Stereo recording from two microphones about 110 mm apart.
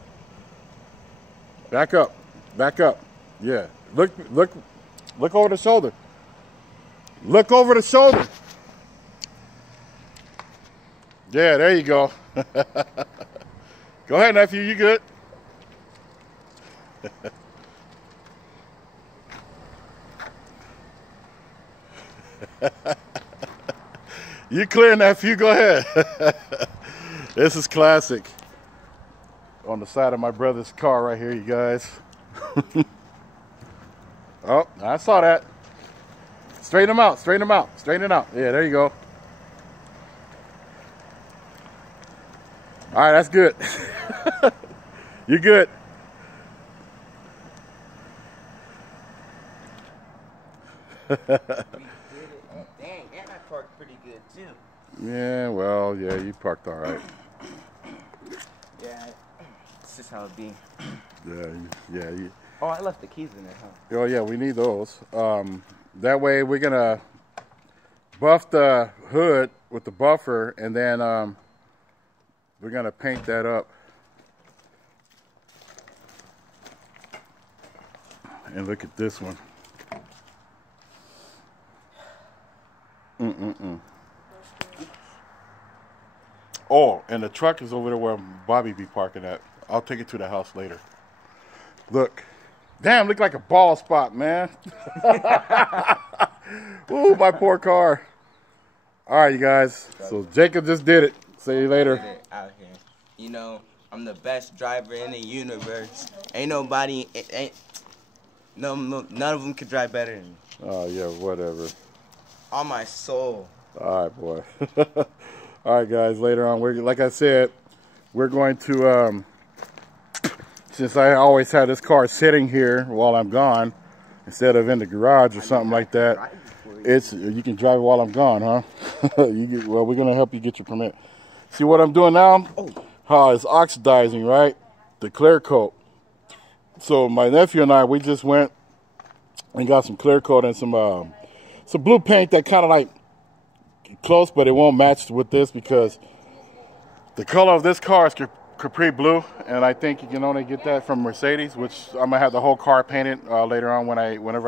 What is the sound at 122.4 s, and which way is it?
A man's voice, 35° right (ahead or behind).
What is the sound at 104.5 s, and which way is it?
A man's voice, 20° right (ahead or behind).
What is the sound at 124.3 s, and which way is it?
A man's voice, 25° right (ahead or behind).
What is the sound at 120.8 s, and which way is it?
Speech, 15° right (ahead or behind).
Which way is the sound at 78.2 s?
15° right (ahead or behind).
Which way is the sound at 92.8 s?
Centre (ahead or behind).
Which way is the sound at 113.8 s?
20° right (ahead or behind).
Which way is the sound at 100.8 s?
25° right (ahead or behind).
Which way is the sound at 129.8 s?
70° right (ahead or behind).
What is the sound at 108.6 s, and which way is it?
A man's voice, 25° right (ahead or behind).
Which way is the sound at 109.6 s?
10° right (ahead or behind).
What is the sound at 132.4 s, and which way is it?
Speech, 65° right (ahead or behind).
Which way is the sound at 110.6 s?
15° right (ahead or behind).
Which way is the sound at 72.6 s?
20° right (ahead or behind).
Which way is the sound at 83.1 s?
20° right (ahead or behind).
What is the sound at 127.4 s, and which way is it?
Speech, 55° right (ahead or behind).